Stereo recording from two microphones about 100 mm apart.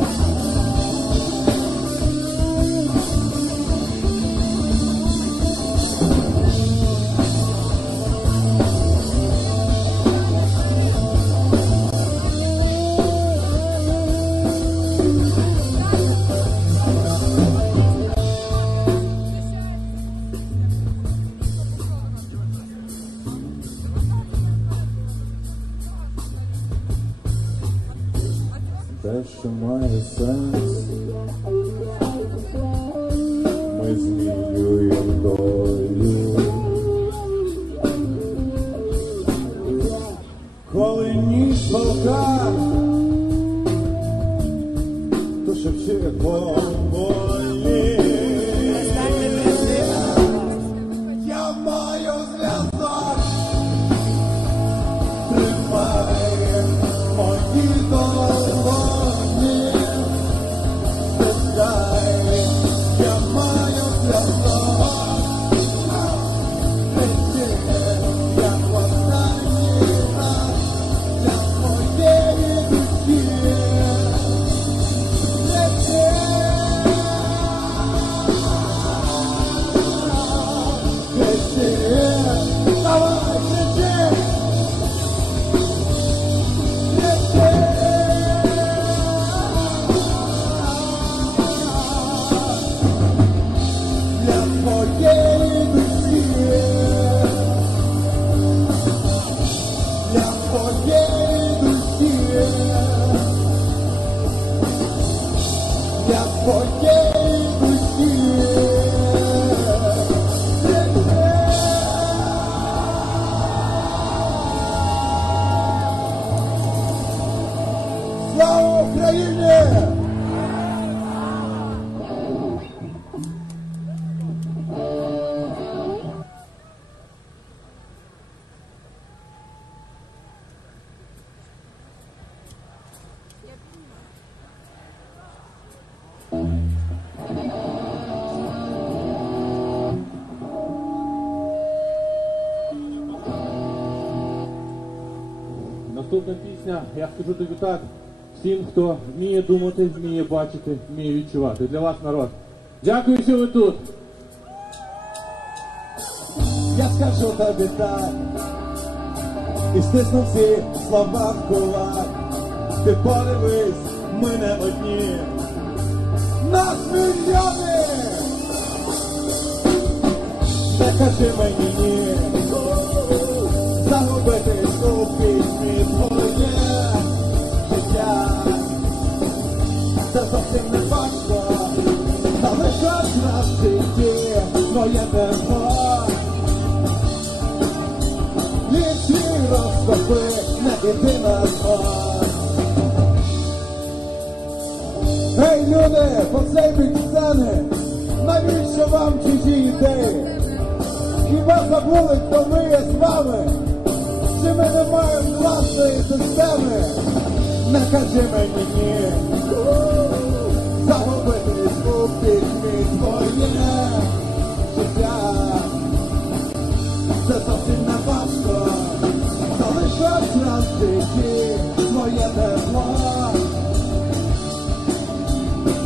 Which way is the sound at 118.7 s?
10° right (ahead or behind).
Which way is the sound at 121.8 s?
Centre (ahead or behind).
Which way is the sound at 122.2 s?
5° right (ahead or behind).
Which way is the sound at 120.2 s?
35° right (ahead or behind).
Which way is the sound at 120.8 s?
45° right (ahead or behind).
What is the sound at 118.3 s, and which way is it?
Music, centre (ahead or behind).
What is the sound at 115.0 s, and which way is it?
Music, 15° right (ahead or behind).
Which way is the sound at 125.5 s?
40° right (ahead or behind).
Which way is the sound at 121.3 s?
35° right (ahead or behind).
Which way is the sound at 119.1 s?
Centre (ahead or behind).